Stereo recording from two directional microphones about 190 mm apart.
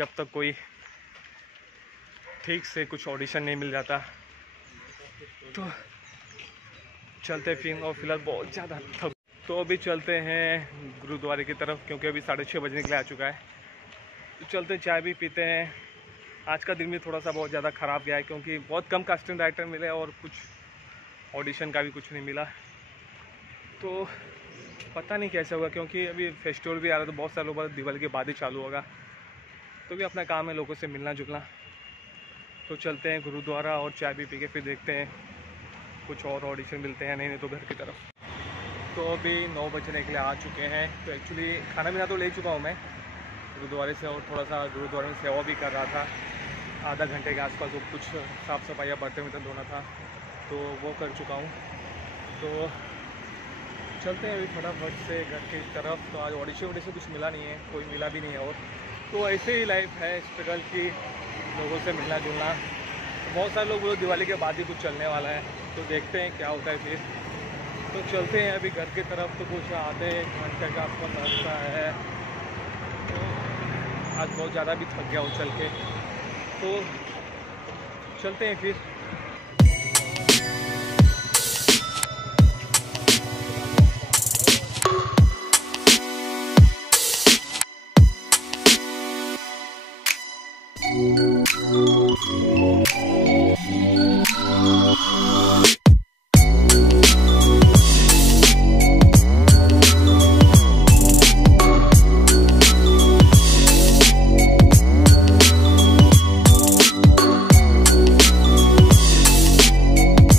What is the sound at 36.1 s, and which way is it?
Speech, 15° right (ahead or behind).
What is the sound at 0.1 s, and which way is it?
A man's voice, 15° right (ahead or behind).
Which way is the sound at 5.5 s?
15° right (ahead or behind).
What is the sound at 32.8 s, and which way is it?
Speech, 20° right (ahead or behind).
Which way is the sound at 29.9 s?
20° right (ahead or behind).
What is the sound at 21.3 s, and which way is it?
A man's voice, 15° right (ahead or behind).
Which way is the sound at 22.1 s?
10° right (ahead or behind).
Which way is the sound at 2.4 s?
15° right (ahead or behind).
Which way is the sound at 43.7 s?
25° right (ahead or behind).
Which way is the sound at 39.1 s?
20° right (ahead or behind).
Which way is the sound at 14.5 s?
15° right (ahead or behind).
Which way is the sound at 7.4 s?
10° right (ahead or behind).